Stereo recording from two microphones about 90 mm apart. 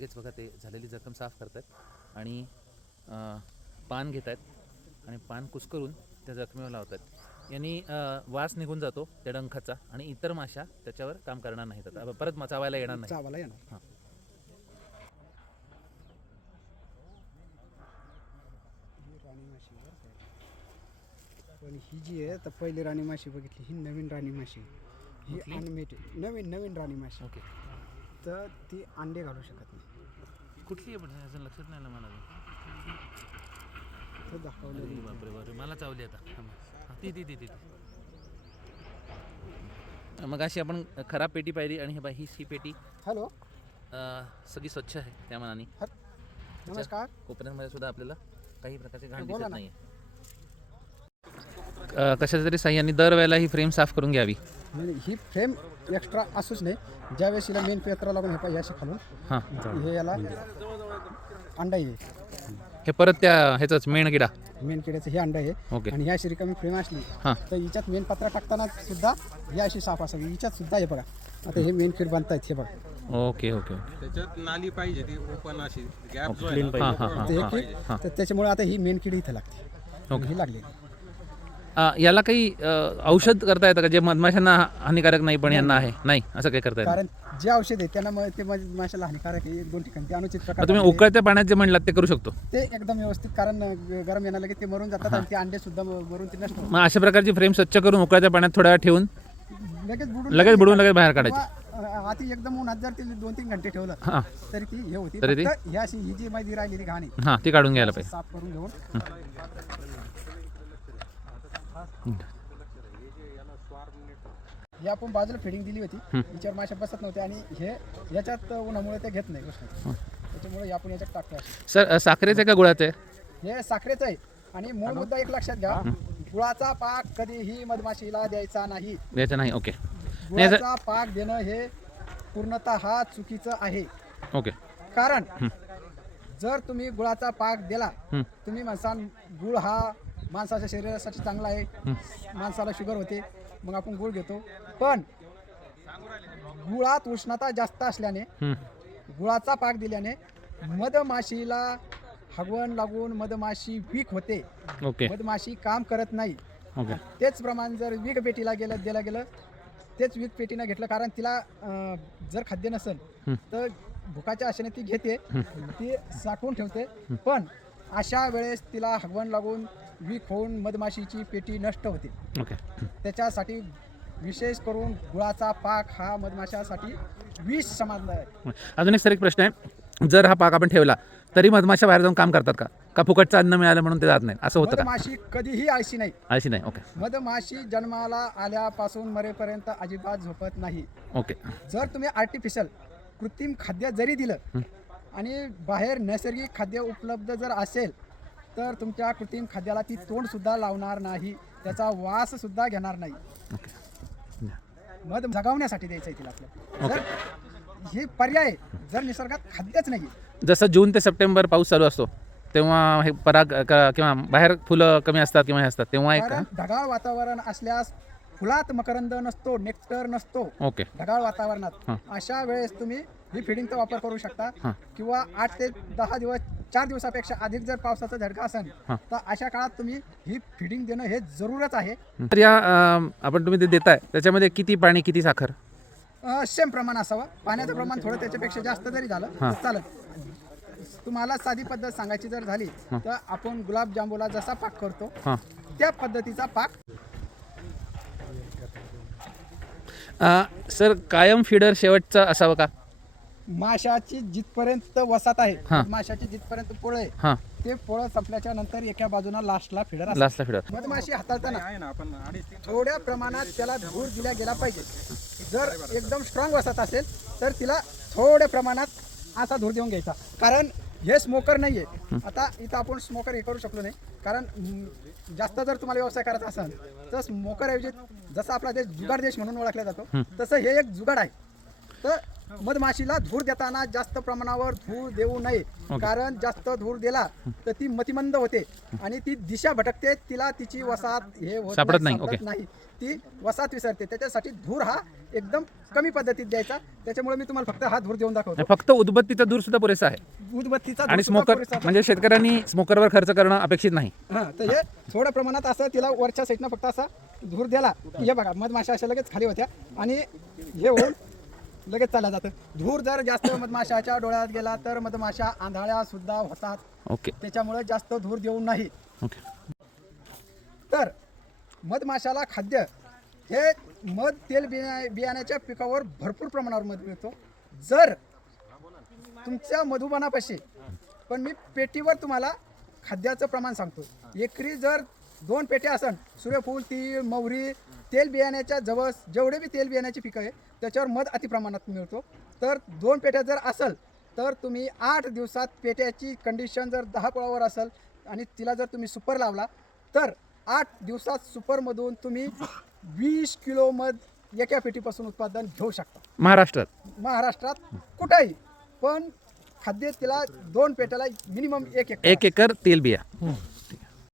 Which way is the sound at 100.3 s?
20° left (ahead or behind).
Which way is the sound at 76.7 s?
10° left (ahead or behind).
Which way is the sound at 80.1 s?
10° left (ahead or behind).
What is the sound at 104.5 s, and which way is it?
Speech, 35° left (ahead or behind).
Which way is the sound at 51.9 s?
10° left (ahead or behind).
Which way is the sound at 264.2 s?
70° left (ahead or behind).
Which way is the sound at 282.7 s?
55° left (ahead or behind).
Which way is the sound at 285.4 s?
50° left (ahead or behind).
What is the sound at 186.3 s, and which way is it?
Speech, 20° left (ahead or behind).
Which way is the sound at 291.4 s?
55° left (ahead or behind).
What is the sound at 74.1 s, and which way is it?
Speech, 10° right (ahead or behind).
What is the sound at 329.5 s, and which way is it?
Speech, 45° left (ahead or behind).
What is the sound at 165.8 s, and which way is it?
Speech, 50° left (ahead or behind).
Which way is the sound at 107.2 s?
15° left (ahead or behind).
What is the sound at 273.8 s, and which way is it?
Speech, 55° left (ahead or behind).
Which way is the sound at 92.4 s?
55° left (ahead or behind).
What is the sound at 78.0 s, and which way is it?
Speech, 75° left (ahead or behind).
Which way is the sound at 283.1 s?
40° left (ahead or behind).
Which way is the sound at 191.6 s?
55° left (ahead or behind).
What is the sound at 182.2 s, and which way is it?
Speech, 20° left (ahead or behind).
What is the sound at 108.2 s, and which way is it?
Speech, 35° left (ahead or behind).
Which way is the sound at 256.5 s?
65° left (ahead or behind).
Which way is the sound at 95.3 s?
50° left (ahead or behind).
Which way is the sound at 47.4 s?
40° right (ahead or behind).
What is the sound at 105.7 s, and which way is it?
Speech, 45° left (ahead or behind).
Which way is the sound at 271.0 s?
60° left (ahead or behind).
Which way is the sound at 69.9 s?
60° left (ahead or behind).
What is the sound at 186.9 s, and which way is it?
A man's voice, 55° left (ahead or behind).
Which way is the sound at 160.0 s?
60° left (ahead or behind).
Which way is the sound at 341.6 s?
55° left (ahead or behind).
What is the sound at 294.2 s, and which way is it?
Speech, 55° left (ahead or behind).